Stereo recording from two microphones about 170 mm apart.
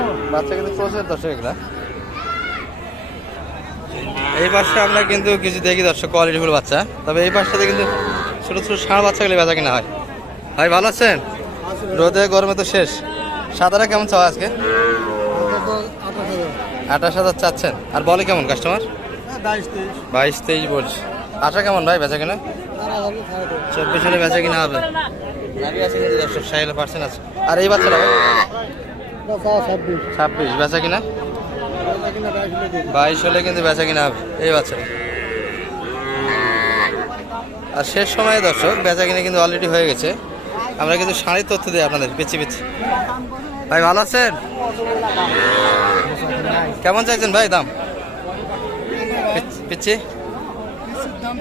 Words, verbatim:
বাচ্চা কিন্তু প্রচুর দর্শক এগুলা। এই পাশে আমরা কিন্তু কিছু দেখি দর্শক কোয়ালিটিফুল বাচ্চা, তবে এই পাশটাতে কিন্তু ছোটো ছোটো ষাঁড় বাচ্চাগুলি বেচা কিনা হয়। ভাই ভালো আছেন? রোদে গরমে তো শেষ। সাদারা কেমন চাওয়া আজকে? আঠাশ হাজার চাচ্ছেন। আর বলে কেমন কাস্টমার? বাইশ তেইশ বলছি। আশা কেমন ভাই বেচা কিনা? চব্বিশ হলে বেচা কিনা হবে। আছে কিন্তু দর্শক সাইলে পার্সেন্ট আছে। আর এই বাচ্চাটা ছাব্বিশ বেচা কিনা? বাইশ হলে কিন্তু বেচা কিনা হবে এই বাচ্চাটা। আর শেষ সময়ে দর্শক বেচা কিনা কিন্তু অলরেডি হয়ে গেছে। আমরা কিন্তু ষাঁড়ের তথ্য দিই আপনাদের পিছিয়ে পিছিয়ে। ভাই ভালো আছেন? কেমন চাইছেন ভাই দাম পিচ্ছি?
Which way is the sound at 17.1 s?
Centre (ahead or behind).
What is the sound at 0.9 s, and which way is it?
Speech, 5° left (ahead or behind).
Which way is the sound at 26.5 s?
Centre (ahead or behind).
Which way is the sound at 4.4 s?
10° left (ahead or behind).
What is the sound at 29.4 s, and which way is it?
A man's voice, 30° right (ahead or behind).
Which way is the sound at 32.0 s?
35° right (ahead or behind).